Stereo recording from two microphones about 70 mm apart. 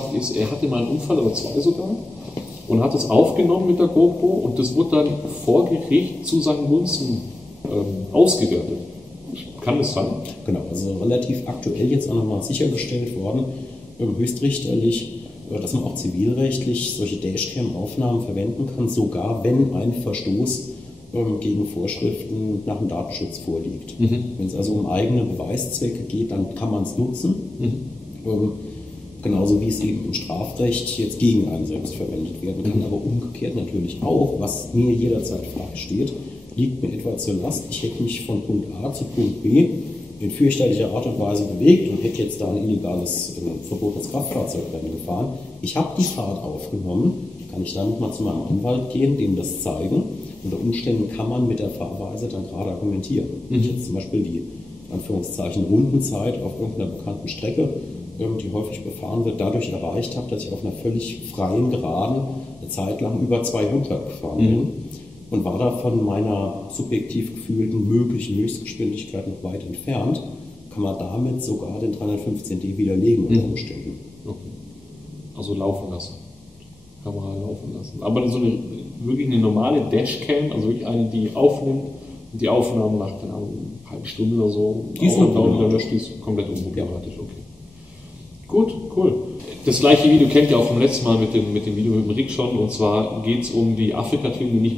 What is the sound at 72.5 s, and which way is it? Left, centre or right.
Speech, centre.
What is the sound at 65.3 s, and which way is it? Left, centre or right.
Speech, centre.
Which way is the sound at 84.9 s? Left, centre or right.
Centre.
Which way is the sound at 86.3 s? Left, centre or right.
Centre.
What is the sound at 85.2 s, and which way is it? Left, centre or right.
A man's voice, centre.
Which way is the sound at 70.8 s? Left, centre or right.
Centre.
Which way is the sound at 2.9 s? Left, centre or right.
Centre.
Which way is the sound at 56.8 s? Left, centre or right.
Centre.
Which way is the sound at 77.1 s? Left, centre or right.
Centre.